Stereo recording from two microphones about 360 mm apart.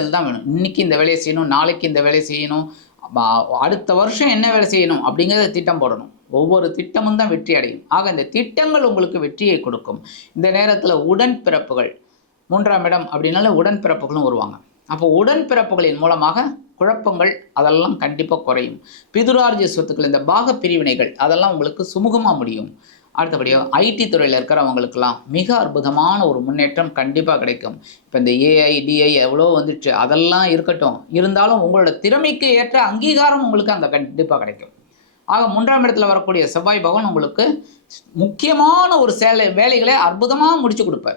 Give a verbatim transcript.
தான் வேணும். இன்றைக்கி இந்த வேலையை செய்யணும், நாளைக்கு இந்த வேலையை செய்யணும், அடுத்த வருஷம் என்ன வேலை செய்யணும் அப்படிங்கிறத திட்டம் போடணும். ஒவ்வொரு திட்டமும் தான் வெற்றி அடையும். ஆக இந்த திட்டங்கள் உங்களுக்கு வெற்றியை கொடுக்கும். இந்த நேரத்தில் உடன்பிறப்புகள், மூன்றாம் இடம் அப்படின்னால உடன்பிறப்புகளும் வருவாங்க. அப்போ உடன்பிறப்புகளின் மூலமாக குழப்பங்கள் அதெல்லாம் கண்டிப்பாக குறையும். பிதுரார்ஜ சொத்துக்கள், இந்த பாக பிரிவினைகள் அதெல்லாம் உங்களுக்கு சுமூகமாக முடியும். அடுத்தபடியாக ஐடி துறையில் இருக்கிறவங்களுக்கெல்லாம் மிக அற்புதமான ஒரு முன்னேற்றம் கண்டிப்பாக கிடைக்கும். இப்போ இந்த ஏஐ டிஐ எவ்வளோ வந்துட்டு அதெல்லாம் இருக்கட்டும், இருந்தாலும் உங்களோட திறமைக்கு ஏற்ற அங்கீகாரம் உங்களுக்கு அங்கே கண்டிப்பாக கிடைக்கும். ஆக மூன்றாம் இடத்துல வரக்கூடிய செவ்வாய் பகவான் உங்களுக்கு முக்கியமான ஒரு சேலை வேலைகளை அற்புதமாக முடிச்சு கொடுப்பார்.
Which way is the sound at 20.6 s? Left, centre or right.
Left.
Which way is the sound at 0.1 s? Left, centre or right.
Left.